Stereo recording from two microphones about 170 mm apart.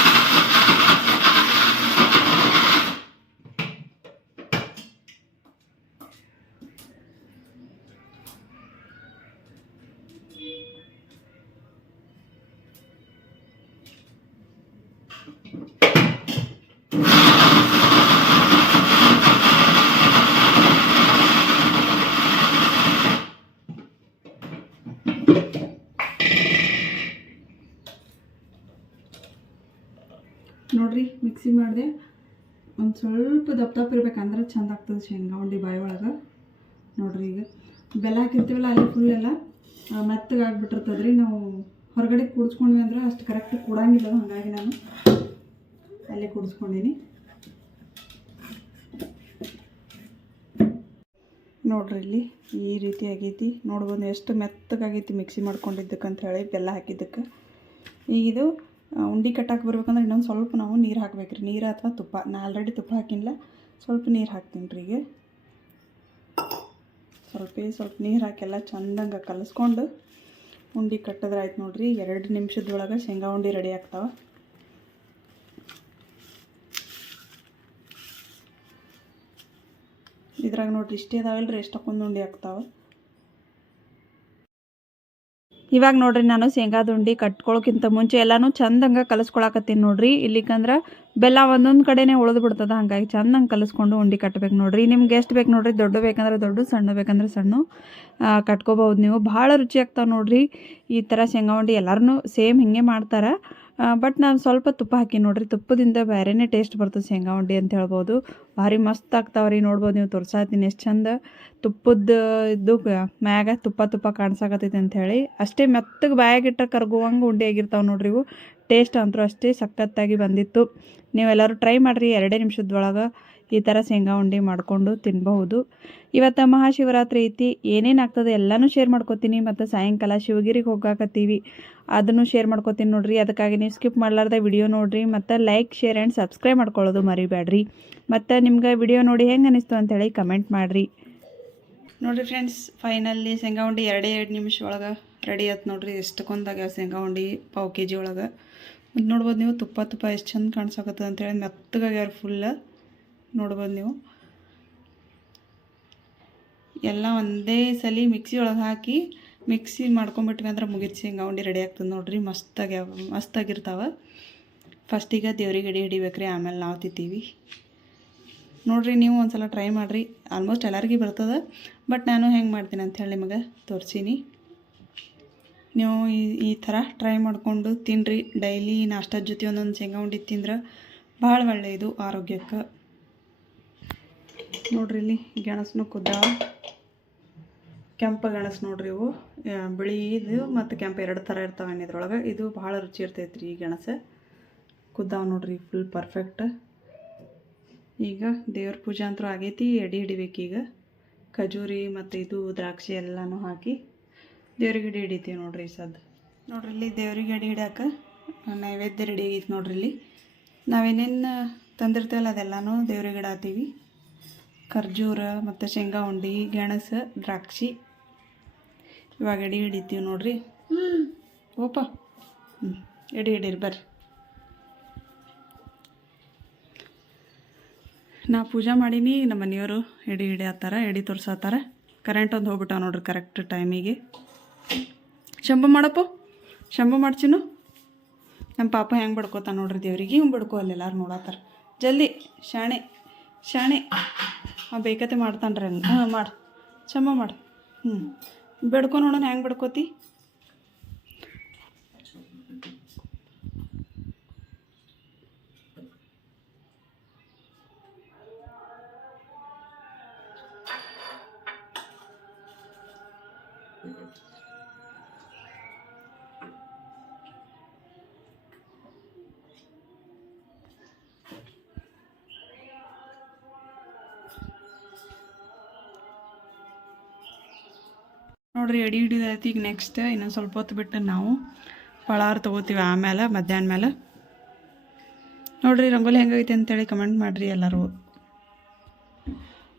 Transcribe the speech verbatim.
ನೋಡ್ರಿ ಮಿಕ್ಸಿ ಮಾಡಿದೆ. ಒಂದು ಸ್ವಲ್ಪ ದಪ್ಪ ದಪ್ಪ ಇರ್ಬೇಕಂದ್ರೆ ಚಂದ ಆಗ್ತದೆ ಶೇಂಗಾ ಉಂಡೆ ಬಾಯಿ ಒಳಗೆ. ನೋಡ್ರಿ ಈಗ ಬೆಲ್ಲ ಹಾಕಿರ್ತೀವಲ್ಲ ಅಲ್ಲಿ ಫುಲ್ ಎಲ್ಲ ಮೆತ್ತಗೆ ಆಗಿಬಿಟ್ಟಿರ್ತದೆ ರೀ. ನಾವು ಹೊರಗಡೆ ಕೂಡಿಸ್ಕೊಂಡ್ವಿ ಅಂದ್ರೆ ಅಷ್ಟು ಕರೆಕ್ಟ್ ಕೂಡಂಗಿಲ್ಲ, ಹಾಗಾಗಿ ನಾನು ಅಲ್ಲೇ ಕೂಡಿಸ್ಕೊಂಡೀನಿ. ನೋಡ್ರಿ ಇಲ್ಲಿ ಈ ರೀತಿ ಆಗೈತಿ. ನೋಡ್ಬೋದು ಎಷ್ಟು ಮೆತ್ತಗಾಗೈತಿ ಮಿಕ್ಸಿ ಮಾಡ್ಕೊಂಡಿದ್ದಕ್ಕಂತ ಹೇಳಿ ಬೆಲ್ಲ ಹಾಕಿದ್ದಕ್ಕೆ. ಈಗ ಇದು ಉಂಡೆ ಕಟ್ಟಾಕಿ ಬರ್ಬೇಕಂದ್ರೆ ಇನ್ನೊಂದು ಸ್ವಲ್ಪ ನಾವು ನೀರು ಹಾಕ್ಬೇಕು ರೀ. ನೀರು ಅಥವಾ ತುಪ್ಪ, ನಾ ಆಲ್ರೆಡಿ ತುಪ್ಪ ಹಾಕಿಲ್ಲ, ಸ್ವಲ್ಪ ನೀರು ಹಾಕ್ತೀನಿ ರೀ. ಈಗ ಸ್ವಲ್ಪ ಸ್ವಲ್ಪ ನೀರು ಹಾಕೆಲ್ಲ ಚಂದಂಗೆ ಕಲಿಸ್ಕೊಂಡು ಉಂಡೆ ಕಟ್ಟಿದ್ರೆ ಆಯ್ತು ನೋಡ್ರಿ. ಎರಡು ನಿಮಿಷದೊಳಗೆ ಶೇಂಗಾ ಉಂಡೆ ರೆಡಿ ಆಗ್ತಾವೆ. ಇದ್ರಾಗ ನೋಡ್ರಿ ಇಷ್ಟೇ ಅದಾವಲ್ರಿ, ಎಷ್ಟಕ್ಕೊಂದು ಉಂಡೆ ಆಗ್ತಾವೆ. ಇವಾಗ ನೋಡ್ರಿ ನಾನು ಶೇಂಗಾದ ಉಂಡೆ ಕಟ್ಕೊಳ್ಳೋಕ್ಕಿಂತ ಮುಂಚೆ ಎಲ್ಲನೂ ಚಂದಂಗೆ ಕಲಿಸ್ಕೊಳಕತ್ತೀನಿ ನೋಡ್ರಿ. ಇಲ್ಲಿಕಂದ್ರೆ ಬೆಲ್ಲ ಒಂದೊಂದು ಕಡೆನೇ ಉಳಿದು ಬಿಡ್ತದೆ, ಹಾಗಾಗಿ ಚಂದಂಗೆ ಕಲಿಸ್ಕೊಂಡು ಉಂಡೆ ಕಟ್ಟಬೇಕು ನೋಡ್ರಿ. ನಿಮ್ಗೆ ಎಷ್ಟು ಬೇಕು ನೋಡ್ರಿ, ದೊಡ್ಡ ಬೇಕಂದ್ರೆ ದೊಡ್ಡ, ಸಣ್ಣ ಬೇಕಂದ್ರೆ ಸಣ್ಣ ಕಟ್ಕೋಬಹುದು ನೀವು. ಭಾಳ ರುಚಿ ಆಗ್ತಾವೆ ನೋಡ್ರಿ ಈ ಥರ ಶೇಂಗಾ ಉಂಡೆ. ಎಲ್ಲರೂ ಸೇಮ್ ಹಿಂಗೆ ಮಾಡ್ತಾರೆ, ಬಟ್ ನಾನು ಸ್ವಲ್ಪ ತುಪ್ಪ ಹಾಕಿ ನೋಡ್ರಿ. ತುಪ್ಪದಿಂದ ಬೇರೆನೇ ಟೇಸ್ಟ್ ಬರ್ತದೆ ಶೇಂಗಾ ಉಂಡೆ ಅಂತ ಹೇಳ್ಬೋದು. ಭಾರಿ ಮಸ್ತ್ ಆಗ್ತಾವ್ರಿ. ನೋಡ್ಬೋದು ನೀವು, ತೋರ್ಸಾತೀನಿ ಎಷ್ಟು ಚಂದ ತುಪ್ಪದ ಇದು ಮ್ಯಾಗ ತುಪ್ಪ ತುಪ್ಪ ಕಾಣಿಸಾಕತ್ತೈತೆ ಅಂಥೇಳಿ. ಅಷ್ಟೇ ಮೆತ್ತಗೆ ಬಾಯಾಗಿಟ್ಟ ಕರ್ಗುವಂಗೆ ಉಂಡೆ ಆಗಿರ್ತಾವೆ ನೋಡ್ರಿ ಇವು. ಟೇಸ್ಟ್ ಅಂತೂ ಅಷ್ಟೇ ಸಖತ್ತಾಗಿ ಬಂದಿತ್ತು. ನೀವೆಲ್ಲರೂ ಟ್ರೈ ಮಾಡಿರಿ. ಎರಡೇ ನಿಮಿಷದೊಳಗೆ ಈ ಥರ ಶೇಂಗಾ ಉಂಡೆ ಮಾಡಿಕೊಂಡು ತಿನ್ಬಹುದು. ಇವತ್ತು ಮಹಾಶಿವರಾತ್ರಿ ಐತಿ, ಏನೇನು ಆಗ್ತದೆ ಎಲ್ಲನೂ ಶೇರ್ ಮಾಡ್ಕೋತೀನಿ. ಮತ್ತು ಸಾಯಂಕಾಲ ಶಿವಗಿರಿಗೆ ಹೋಗಾಕತ್ತೀವಿ, ಅದನ್ನು ಶೇರ್ ಮಾಡ್ಕೋತೀನಿ ನೋಡ್ರಿ. ಅದಕ್ಕಾಗಿ ನೀವು ಸ್ಕಿಪ್ ಮಾಡಲಾರ್ದೆ ವಿಡಿಯೋ ನೋಡಿರಿ. ಮತ್ತು ಲೈಕ್, ಶೇರ್ ಆ್ಯಂಡ್ ಸಬ್ಸ್ಕ್ರೈಬ್ ಮಾಡ್ಕೊಳ್ಳೋದು ಮರಿಬೇಡ್ರಿ. ಮತ್ತು ನಿಮ್ಗೆ ವಿಡಿಯೋ ನೋಡಿ ಹೆಂಗೆ ಅನಿಸ್ತು ಅಂಥೇಳಿ ಕಮೆಂಟ್ ಮಾಡಿರಿ. ನೋಡಿರಿ ಫ್ರೆಂಡ್ಸ್, ಫೈನಲ್ಲಿ ಶೇಂಗಾ ಉಂಡೆ ಎರಡೇ ಎರಡು ನಿಮಿಷ ಒಳಗೆ ರೆಡಿ ಆಯ್ತು ನೋಡ್ರಿ. ಎಷ್ಟಕ್ಕೊಂದಾಗ ಶೇಂಗಾ ಉಂಡೆ ಪಾವು ಕೆ ಜಿ ಒಳಗೆ. ಮತ್ತು ನೋಡ್ಬೋದು ನೀವು ತುಪ್ಪ ತುಪ್ಪ ಎಷ್ಟು ಚಂದ ಕಾಣಿಸಕತ್ತದ ಅಂಥೇಳಿ. ಮೆತ್ತಗಾಗ್ಯಾರ ಫುಲ್ಲ ನೋಡ್ಬೋದು ನೀವು. ಎಲ್ಲ ಒಂದೇ ಸಲ ಮಿಕ್ಸಿ ಒಳಗೆ ಹಾಕಿ ಮಿಕ್ಸಿ ಮಾಡ್ಕೊಂಬಿಟ್ವಿ ಅಂದ್ರೆ ಮುಗಿತು, ಶೇಂಗಾ ಉಂಡೆ ರೆಡಿ ಆಗ್ತದೆ ನೋಡ್ರಿ. ಮಸ್ತಾಗ್ಯಾವ, ಮಸ್ತಾಗಿರ್ತಾವೆ. ಫಸ್ಟಿಗೆ ದೇವ್ರಿಗೆ ಎಡೆ ಹಿಡಿಬೇಕ್ರಿ, ಆಮೇಲೆ ನಾವು ತಿಂತೀವಿ ನೋಡ್ರಿ. ನೀವು ಒಂದು ಸಲ ಟ್ರೈ ಮಾಡಿರಿ. ಆಲ್ಮೋಸ್ಟ್ ಎಲ್ಲರಿಗೂ ಬರ್ತದೆ, ಬಟ್ ನಾನು ಹೆಂಗೆ ಮಾಡ್ತೀನಿ ಅಂಥೇಳಿ ನಿಮಗೆ ತೋರಿಸೀನಿ. ನೀವು ಈ ಈ ಥರ ಟ್ರೈ ಮಾಡಿಕೊಂಡು ತಿನ್ನಿರಿ. ಡೈಲಿ ನಾಷ್ಟದ ಜೊತೆ ಒಂದೊಂದು ಶೇಂಗಾ ಉಂಡೆ ತಿಂದ್ರೆ ಭಾಳ ಒಳ್ಳೆಯದು ಆರೋಗ್ಯಕ್ಕೆ. ನೋಡ್ರಿ ಇಲ್ಲಿ ಗೆಣಸನ್ನು ಕುದ್ದಾವ, ಕೆಂಪು ಗೆಣಸು ನೋಡ್ರಿ. ಇವು ಬಿಳಿ ಇದು ಮತ್ತು ಕೆಂಪು ಎರಡು ಥರ ಇರ್ತಾವೆ ಇದ್ರೊಳಗೆ. ಇದು ಭಾಳ ರುಚಿ ಇರ್ತೈತೆ ರೀ ಈ ಗೆಣಸು. ಕುದ್ದಾವ ನೋಡ್ರಿ ಫುಲ್ ಪರ್ಫೆಕ್ಟ್. ಈಗ ದೇವ್ರ ಪೂಜೆ ಅಂತೂ ಆಗೈತಿ, ಎಡೆ ಹಿಡಿಬೇಕೀಗ. ಖಜೂರಿ ಮತ್ತು ಇದು ದ್ರಾಕ್ಷಿ ಎಲ್ಲನೂ ಹಾಕಿ ದೇವ್ರಿಗೆ ಎಡೆ ಹಿಡಿತೀವಿ ನೋಡ್ರಿ ಸದ್ದು. ನೋಡ್ರಿ ಇಲ್ಲಿ ದೇವ್ರಿಗೆ ಎಡೆ ಹಿಡಿಯೋಕೆ ನೈವೇದ್ಯ ರೆಡಿ ಆಗೈತಿ ನೋಡ್ರಿ. ಇಲ್ಲಿ ನಾವೇನೇನು ತಂದಿರ್ತೀವಲ್ಲ ಅದೆಲ್ಲನೂ ದೇವ್ರಿಗೆ ಇಡಾತೀವಿ. ಖರ್ಜೂರ ಮತ್ತು ಶೇಂಗಾ ಉಂಡೆ, ಗೆಣಸು, ದ್ರಾಕ್ಷಿ ಇವಾಗ ಎಡೆ ಹಿಡಿತೀವಿ ನೋಡ್ರಿ. ಓಪ ಹ್ಞೂ ಎಡೆ ಹಿಡೀರಿ ಬರ್ರಿ. ನಾ ಪೂಜೆ ಮಾಡೀನಿ, ನಮ್ಮ ಮನೆಯವರು ಎಡೆ ಹಿಡಿಯತ್ತಾರ, ಎಡೆ ತೋರ್ಸತ್ತಾರ. ಕರೆಂಟ್ ಒಂದು ಹೋಗ್ಬಿಟ್ಟ ನೋಡ್ರಿ ಕರೆಕ್ಟ್ ಟೈಮಿಗೆ. ಶಂಭು ಮಾಡಪ್ಪ, ಶಂಭು ಮಾಡ್ಚಿನು. ನಮ್ಮ ಪಾಪ ಹೆಂಗೆ ಬಡ್ಕೋತ ನೋಡ್ರಿ ದೇವ್ರಿಗೆ. ಹಿಂಗೆ ಬಡ್ಕೋ ಅಲ್ಲಿ ಎಲ್ಲಾರು ನೋಡತ್ತಾರ. ಜಲ್ದಿ ಶಾಣೆ ಶಾಣೆ ಹಾಂ ಬೇಕತೆ ಮಾಡ್ತಾನೆ ರೀ ಹಂಗೆ. ಹಾಂ ಮಾಡು ಶಂಭು ಮಾಡು. ಹ್ಞೂ ಬೆಡ್ಕೊ ನೋಡೋಣ ಹೆಂಗೆ ಬಡ್ಕೋತಿ. ನೋಡ್ರಿ ಎಡೆ ಹಿಡಿದೈತಿ. ಈಗ ನೆಕ್ಸ್ಟ್ ಇನ್ನೊಂದು ಸ್ವಲ್ಪ ಹೊತ್ತು ಬಿಟ್ಟು ನಾವು ಫಳಾರ ತೊಗೋತೀವಿ ಆಮೇಲೆ ಮಧ್ಯಾಹ್ನ ಮೇಲೆ. ನೋಡ್ರಿ ರಂಗೋಲಿ ಹೆಂಗೈತಿ ಅಂತೇಳಿ ಕಮೆಂಟ್ ಮಾಡಿರಿ ಎಲ್ಲರೂ.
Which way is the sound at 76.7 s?
Centre (ahead or behind).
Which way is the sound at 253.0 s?
5° left (ahead or behind).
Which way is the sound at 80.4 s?
25° right (ahead or behind).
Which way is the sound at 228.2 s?
15° right (ahead or behind).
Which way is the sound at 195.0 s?
15° right (ahead or behind).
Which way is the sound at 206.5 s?
15° right (ahead or behind).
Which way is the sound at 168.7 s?
10° right (ahead or behind).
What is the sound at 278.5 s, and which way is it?
Speech, 5° right (ahead or behind).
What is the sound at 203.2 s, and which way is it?
A woman's voice, 10° right (ahead or behind).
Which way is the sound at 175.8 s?
15° right (ahead or behind).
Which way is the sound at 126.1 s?
Centre (ahead or behind).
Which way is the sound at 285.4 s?
15° right (ahead or behind).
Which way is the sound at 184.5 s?
5° right (ahead or behind).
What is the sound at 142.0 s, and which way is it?
A woman's voice, 5° right (ahead or behind).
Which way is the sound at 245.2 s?
10° right (ahead or behind).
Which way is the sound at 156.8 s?
10° right (ahead or behind).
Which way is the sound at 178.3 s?
10° right (ahead or behind).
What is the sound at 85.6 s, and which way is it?
Speech, 10° right (ahead or behind).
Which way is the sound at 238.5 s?
Centre (ahead or behind).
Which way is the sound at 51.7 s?
20° right (ahead or behind).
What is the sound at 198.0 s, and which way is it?
Speech, 10° right (ahead or behind).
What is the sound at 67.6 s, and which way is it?
Speech, 20° right (ahead or behind).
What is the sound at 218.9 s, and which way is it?
Speech, 15° right (ahead or behind).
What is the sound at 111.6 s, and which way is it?
Speech, 5° left (ahead or behind).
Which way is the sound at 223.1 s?
15° right (ahead or behind).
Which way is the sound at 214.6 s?
15° right (ahead or behind).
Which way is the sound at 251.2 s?
5° left (ahead or behind).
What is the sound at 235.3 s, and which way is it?
Speech, 10° right (ahead or behind).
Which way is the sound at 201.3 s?
Centre (ahead or behind).